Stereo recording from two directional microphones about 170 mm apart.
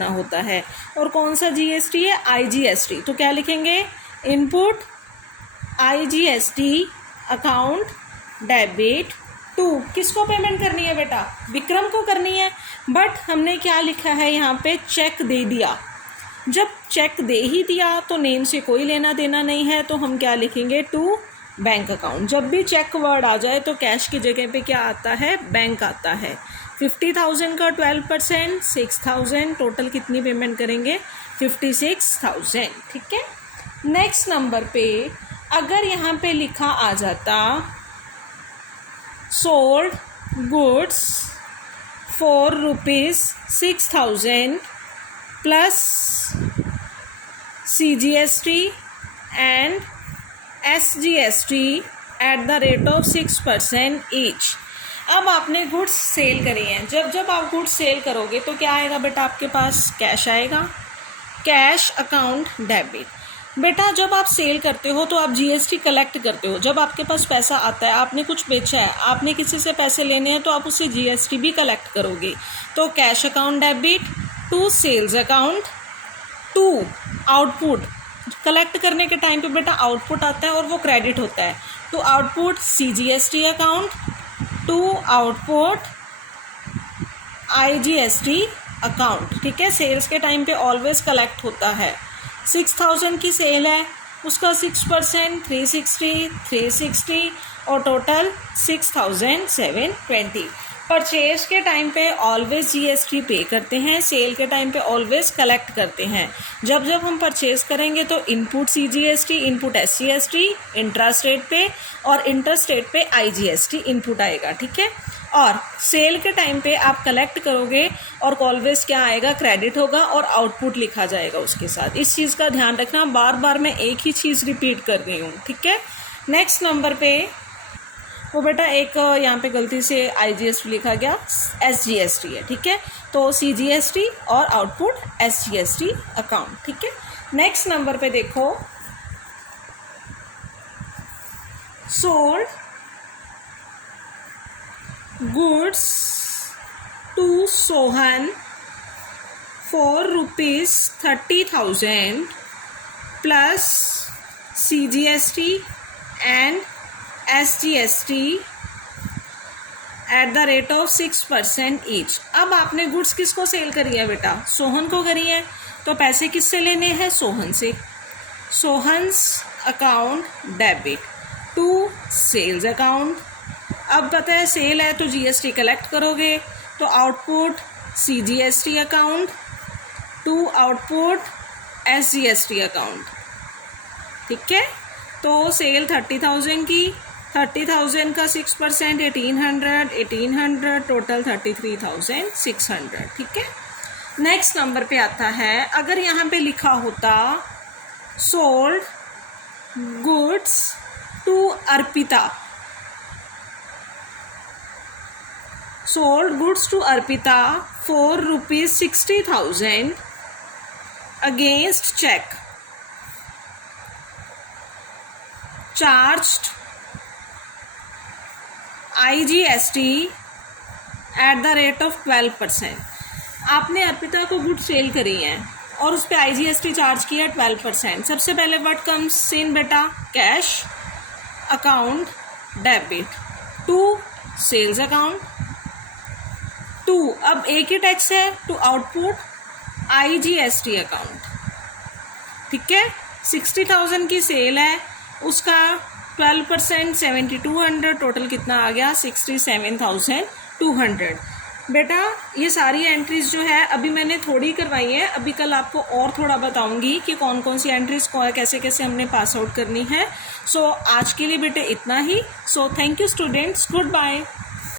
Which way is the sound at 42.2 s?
50° left (ahead or behind).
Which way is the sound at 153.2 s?
65° left (ahead or behind).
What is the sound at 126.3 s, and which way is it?
A woman's voice, 40° left (ahead or behind).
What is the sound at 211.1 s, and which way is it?
A woman's voice, 65° left (ahead or behind).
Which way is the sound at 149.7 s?
65° left (ahead or behind).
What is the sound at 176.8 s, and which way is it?
Speech, 60° left (ahead or behind).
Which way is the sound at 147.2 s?
65° left (ahead or behind).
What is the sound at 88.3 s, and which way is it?
A woman's voice, 35° left (ahead or behind).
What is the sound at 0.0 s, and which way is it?
A woman's voice, 50° left (ahead or behind).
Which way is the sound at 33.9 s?
50° left (ahead or behind).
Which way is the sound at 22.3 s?
35° left (ahead or behind).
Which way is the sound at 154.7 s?
65° left (ahead or behind).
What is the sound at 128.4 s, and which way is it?
A woman's voice, 40° left (ahead or behind).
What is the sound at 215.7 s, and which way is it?
Speech, 65° left (ahead or behind).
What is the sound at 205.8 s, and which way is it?
Speech, 60° left (ahead or behind).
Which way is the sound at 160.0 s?
60° left (ahead or behind).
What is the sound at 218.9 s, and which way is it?
Speech, 65° left (ahead or behind).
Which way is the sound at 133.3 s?
40° left (ahead or behind).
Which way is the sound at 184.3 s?
65° left (ahead or behind).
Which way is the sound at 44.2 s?
50° left (ahead or behind).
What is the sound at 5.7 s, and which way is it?
A woman's voice, 45° left (ahead or behind).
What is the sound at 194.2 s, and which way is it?
Speech, 65° left (ahead or behind).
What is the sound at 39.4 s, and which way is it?
A woman's voice, 50° left (ahead or behind).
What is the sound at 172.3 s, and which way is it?
Speech, 55° left (ahead or behind).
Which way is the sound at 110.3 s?
45° left (ahead or behind).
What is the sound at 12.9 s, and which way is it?
A woman's voice, 50° left (ahead or behind).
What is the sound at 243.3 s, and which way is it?
A woman's voice, 60° left (ahead or behind).